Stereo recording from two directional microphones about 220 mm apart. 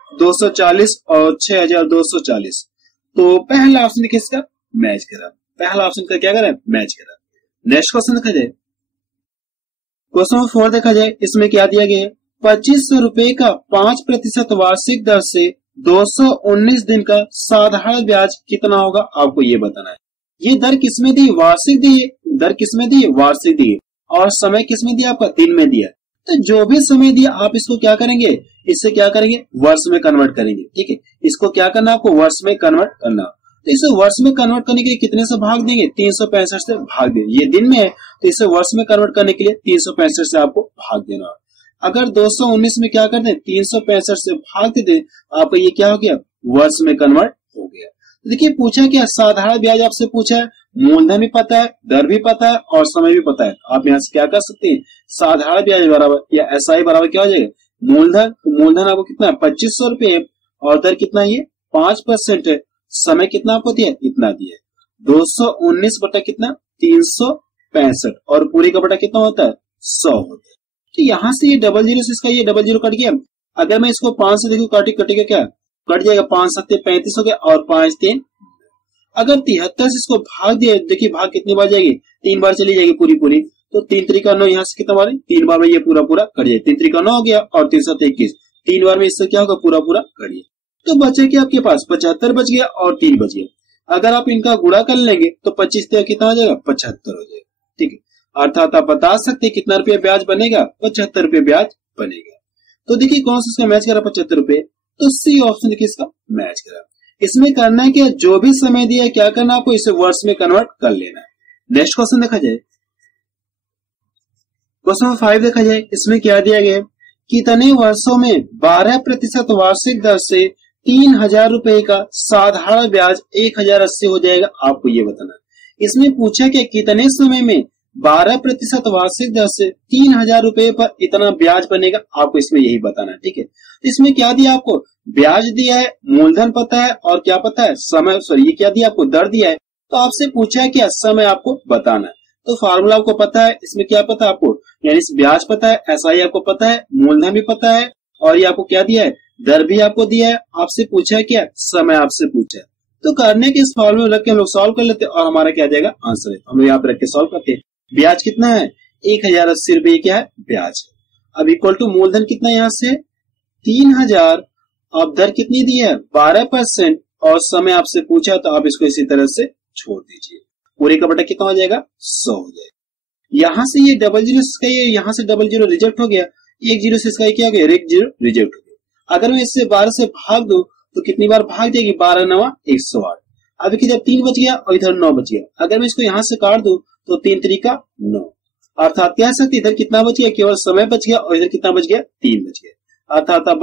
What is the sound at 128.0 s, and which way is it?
Speech, 15° left (ahead or behind).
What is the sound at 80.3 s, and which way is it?
Speech, 20° left (ahead or behind).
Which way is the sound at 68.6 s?
20° left (ahead or behind).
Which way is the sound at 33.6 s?
20° left (ahead or behind).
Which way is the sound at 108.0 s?
20° left (ahead or behind).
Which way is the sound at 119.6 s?
20° left (ahead or behind).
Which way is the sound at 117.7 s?
Centre (ahead or behind).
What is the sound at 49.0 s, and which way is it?
Speech, 20° left (ahead or behind).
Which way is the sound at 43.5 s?
20° left (ahead or behind).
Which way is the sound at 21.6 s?
20° left (ahead or behind).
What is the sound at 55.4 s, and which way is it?
Speech, 20° left (ahead or behind).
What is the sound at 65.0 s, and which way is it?
Speech, 15° left (ahead or behind).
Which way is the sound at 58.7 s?
20° left (ahead or behind).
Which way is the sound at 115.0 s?
10° left (ahead or behind).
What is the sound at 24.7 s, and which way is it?
Speech, 20° left (ahead or behind).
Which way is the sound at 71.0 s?
20° left (ahead or behind).